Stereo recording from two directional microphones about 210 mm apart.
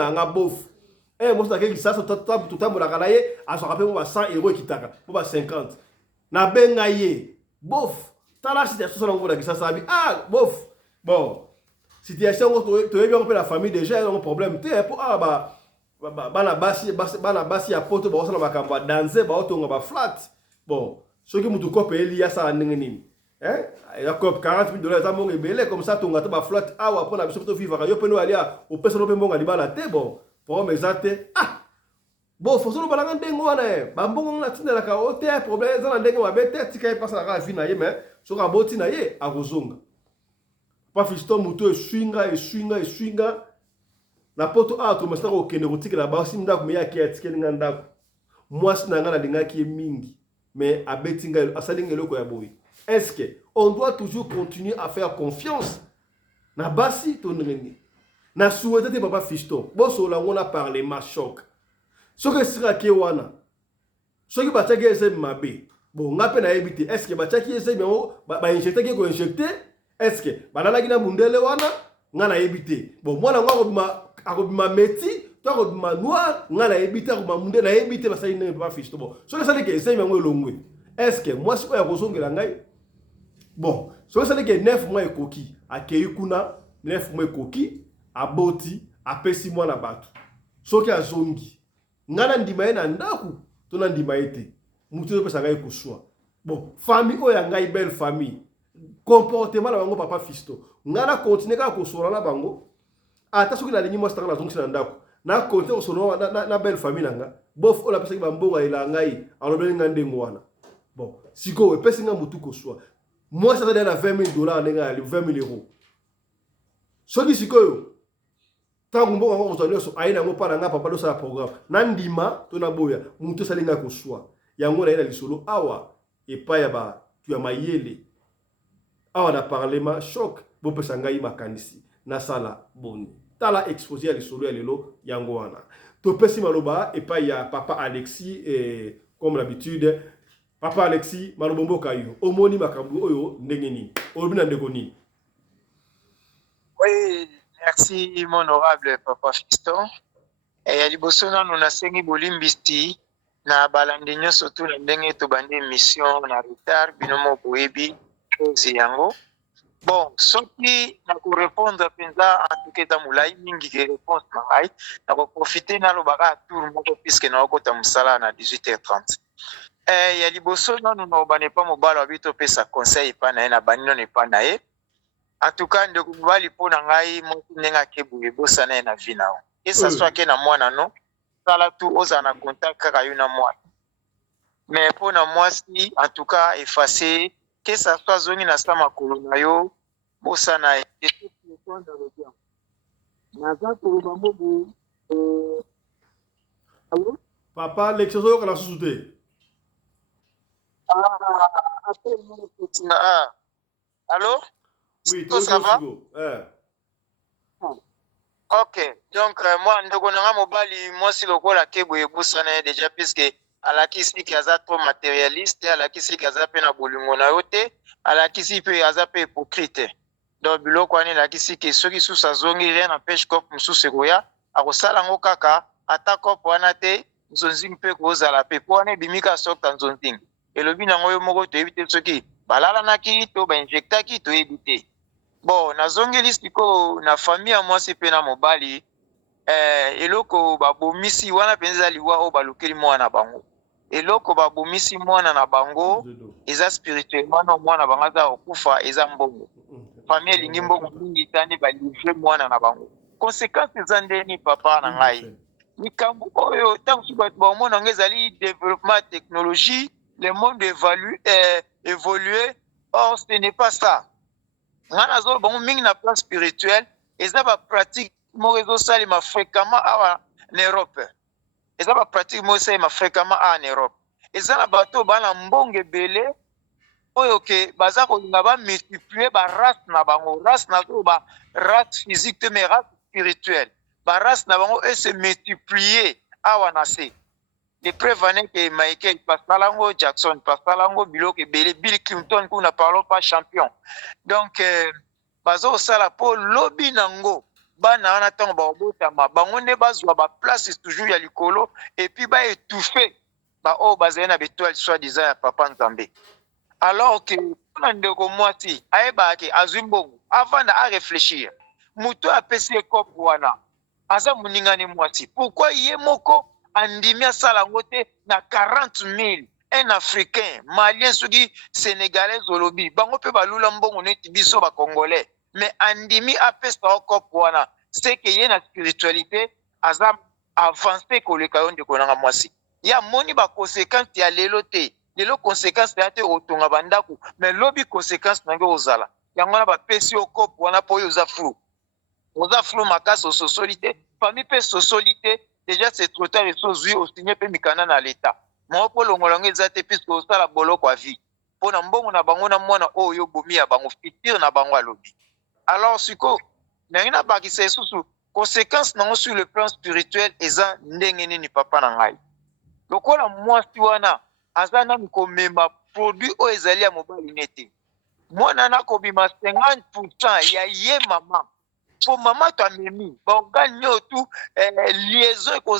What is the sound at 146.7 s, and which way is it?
A man's voice, 50° right (ahead or behind).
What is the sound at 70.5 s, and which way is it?
A man's voice, 5° left (ahead or behind).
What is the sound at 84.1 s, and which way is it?
A man's voice, 5° left (ahead or behind).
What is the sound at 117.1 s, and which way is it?
Speech, 5° left (ahead or behind).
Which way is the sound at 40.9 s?
5° left (ahead or behind).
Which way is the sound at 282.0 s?
45° right (ahead or behind).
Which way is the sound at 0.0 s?
5° left (ahead or behind).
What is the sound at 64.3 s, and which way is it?
Speech, 5° left (ahead or behind).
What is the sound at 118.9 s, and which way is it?
Speech, 5° left (ahead or behind).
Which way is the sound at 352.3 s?
50° right (ahead or behind).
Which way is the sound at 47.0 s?
5° left (ahead or behind).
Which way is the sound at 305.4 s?
55° right (ahead or behind).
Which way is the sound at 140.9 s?
5° left (ahead or behind).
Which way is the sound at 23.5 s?
5° left (ahead or behind).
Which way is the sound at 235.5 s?
50° right (ahead or behind).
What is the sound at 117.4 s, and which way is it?
Speech, 5° left (ahead or behind).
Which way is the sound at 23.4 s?
5° left (ahead or behind).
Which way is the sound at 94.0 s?
5° left (ahead or behind).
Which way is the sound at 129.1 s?
5° left (ahead or behind).